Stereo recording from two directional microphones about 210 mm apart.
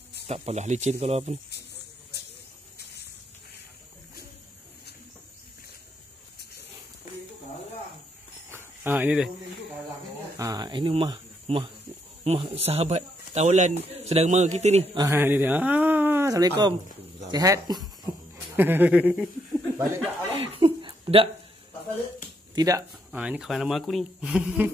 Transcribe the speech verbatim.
Tak apalah licin kalau apa. Ah ini deh. Ah ini rumah rumah rumah sahabat tawalan saudara mara kita ni. Ah ini dia. Ah assalamualaikum. Sihat? Balik tak abang? Tak. Tak balik. Tidak. Ah ini kawan lama aku ni.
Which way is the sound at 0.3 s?
30° right (ahead or behind).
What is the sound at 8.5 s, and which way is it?
Jingle bell, 10° right (ahead or behind).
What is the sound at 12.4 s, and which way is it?
Speech, 30° right (ahead or behind).